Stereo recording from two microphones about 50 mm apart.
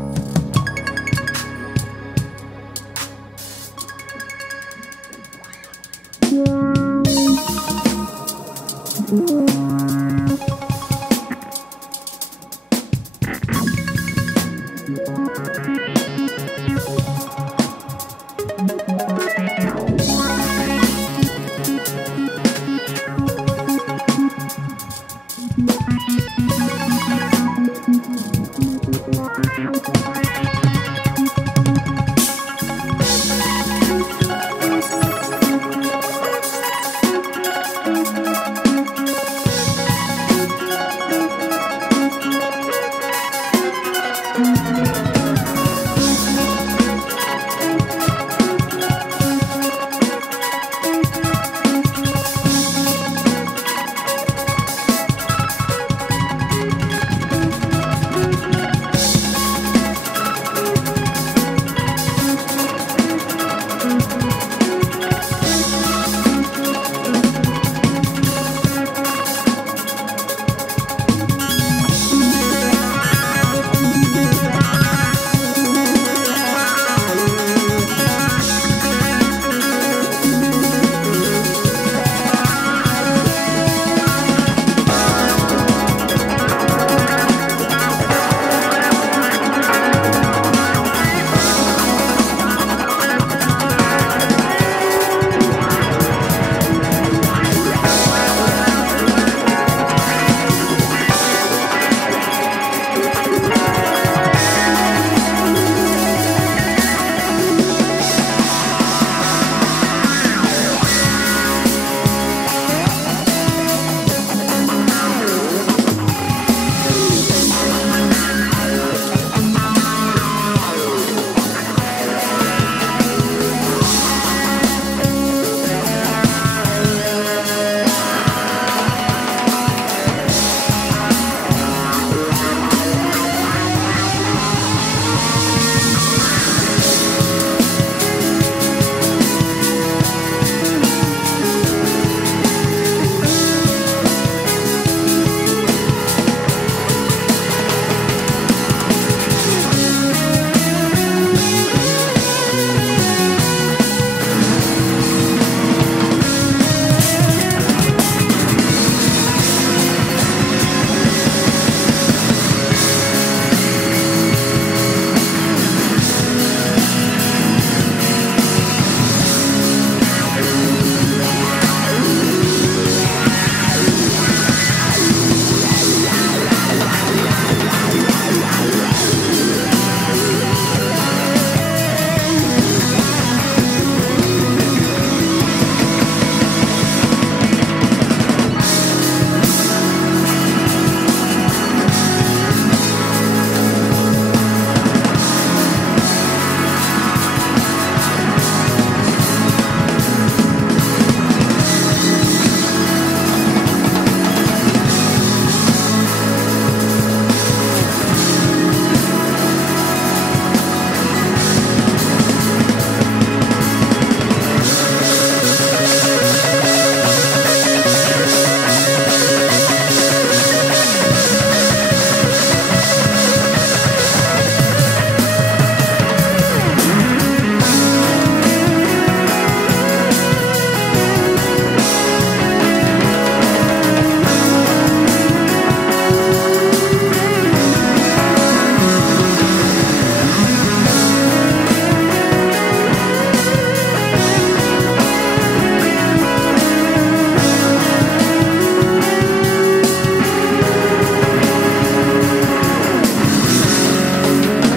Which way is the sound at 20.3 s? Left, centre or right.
Centre.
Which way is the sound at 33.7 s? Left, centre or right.
Centre.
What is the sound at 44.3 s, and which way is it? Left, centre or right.
Music, centre.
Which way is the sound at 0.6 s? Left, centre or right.
Centre.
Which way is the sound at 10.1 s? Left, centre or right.
Centre.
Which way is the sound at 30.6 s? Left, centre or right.
Centre.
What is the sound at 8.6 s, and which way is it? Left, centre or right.
Music, right.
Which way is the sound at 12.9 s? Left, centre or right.
Centre.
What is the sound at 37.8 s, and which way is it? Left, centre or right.
Music, centre.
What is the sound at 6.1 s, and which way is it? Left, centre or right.
Music, centre.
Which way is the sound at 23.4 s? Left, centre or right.
Centre.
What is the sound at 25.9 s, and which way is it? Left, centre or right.
Music, centre.